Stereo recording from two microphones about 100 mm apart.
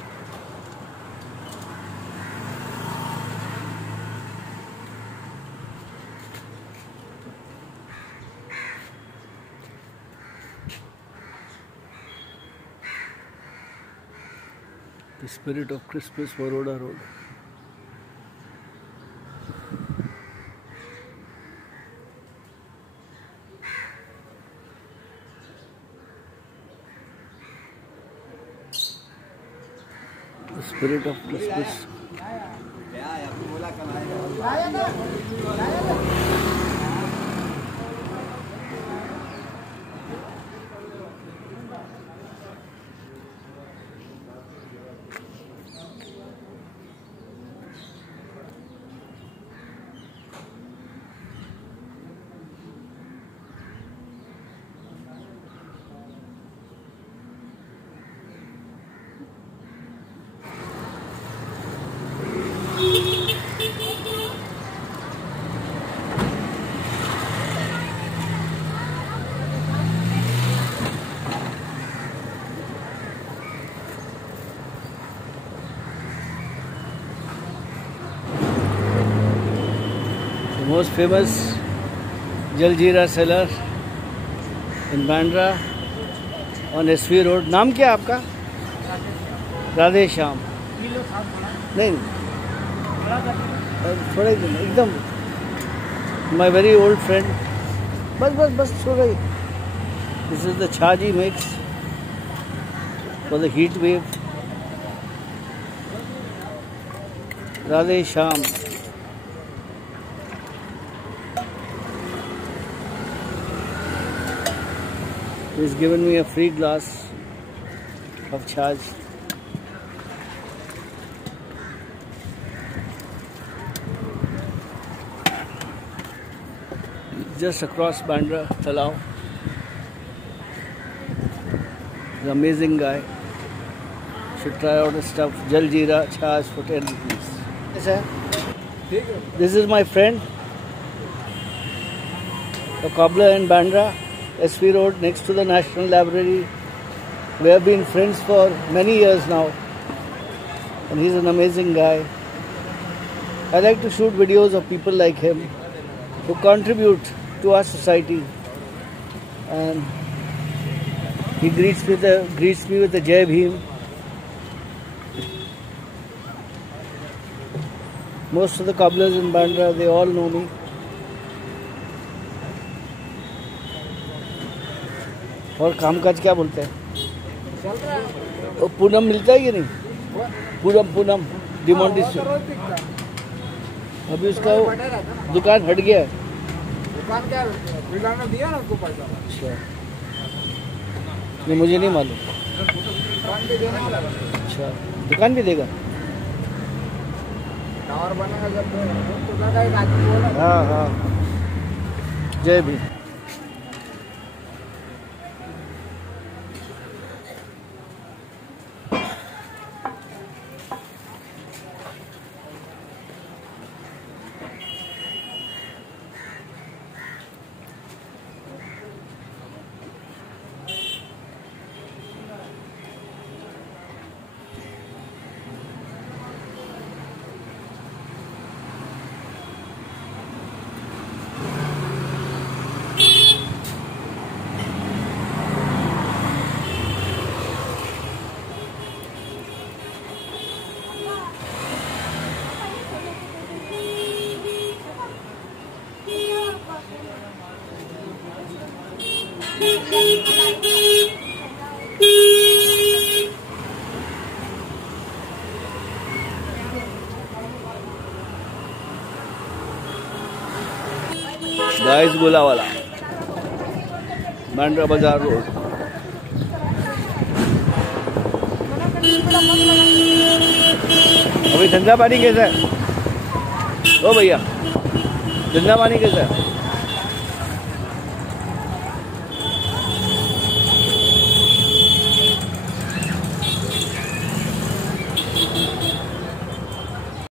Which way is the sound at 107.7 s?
15° right (ahead or behind).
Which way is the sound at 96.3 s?
15° right (ahead or behind).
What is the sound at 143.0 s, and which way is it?
Speech, 20° right (ahead or behind).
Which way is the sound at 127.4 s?
20° right (ahead or behind).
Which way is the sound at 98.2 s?
35° right (ahead or behind).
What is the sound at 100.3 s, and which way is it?
Speech, 20° right (ahead or behind).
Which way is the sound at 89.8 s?
10° right (ahead or behind).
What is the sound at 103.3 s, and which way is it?
Speech, 15° right (ahead or behind).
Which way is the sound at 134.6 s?
15° right (ahead or behind).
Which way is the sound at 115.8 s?
20° right (ahead or behind).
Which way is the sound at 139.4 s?
25° right (ahead or behind).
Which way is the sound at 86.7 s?
10° right (ahead or behind).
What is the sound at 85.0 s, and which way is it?
Speech, 5° right (ahead or behind).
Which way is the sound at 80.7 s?
10° right (ahead or behind).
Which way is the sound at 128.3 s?
Centre (ahead or behind).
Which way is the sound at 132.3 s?
20° right (ahead or behind).